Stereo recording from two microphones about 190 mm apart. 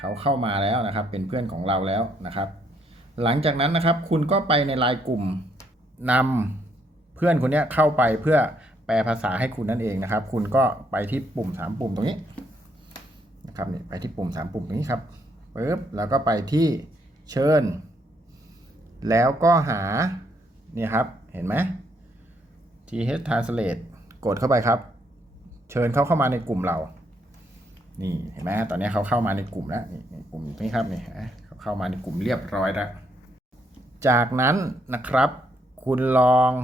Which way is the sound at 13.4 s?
20° right (ahead or behind).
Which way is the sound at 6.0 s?
10° right (ahead or behind).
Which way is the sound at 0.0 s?
30° right (ahead or behind).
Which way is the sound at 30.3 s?
Centre (ahead or behind).